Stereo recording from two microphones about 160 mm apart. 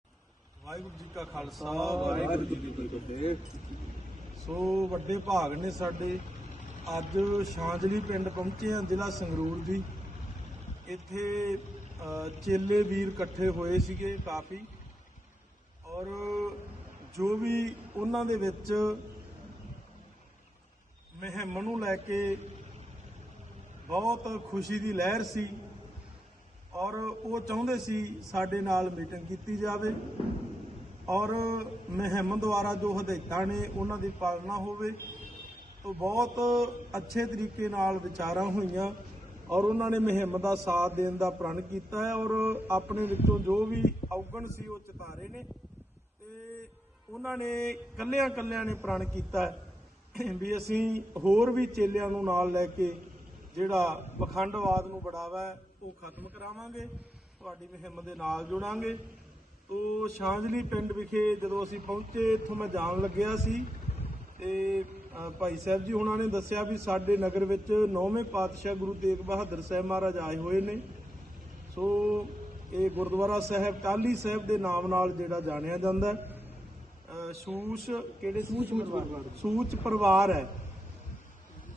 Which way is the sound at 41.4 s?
Centre (ahead or behind).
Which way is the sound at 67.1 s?
10° right (ahead or behind).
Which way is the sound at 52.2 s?
15° right (ahead or behind).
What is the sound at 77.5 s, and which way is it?
A man's voice, 5° right (ahead or behind).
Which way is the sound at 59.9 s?
Centre (ahead or behind).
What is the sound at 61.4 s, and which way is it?
A man's voice, centre (ahead or behind).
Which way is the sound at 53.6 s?
Centre (ahead or behind).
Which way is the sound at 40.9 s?
15° right (ahead or behind).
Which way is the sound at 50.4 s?
75° right (ahead or behind).